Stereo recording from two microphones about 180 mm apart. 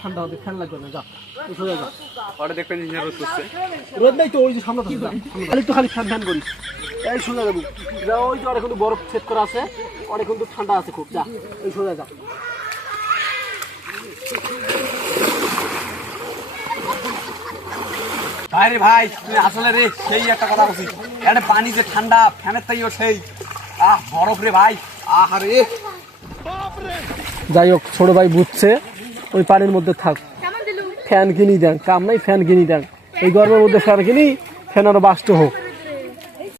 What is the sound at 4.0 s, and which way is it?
Speech, 45° left (ahead or behind).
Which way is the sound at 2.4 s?
10° right (ahead or behind).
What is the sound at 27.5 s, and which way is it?
Speech, 20° right (ahead or behind).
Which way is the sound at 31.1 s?
15° right (ahead or behind).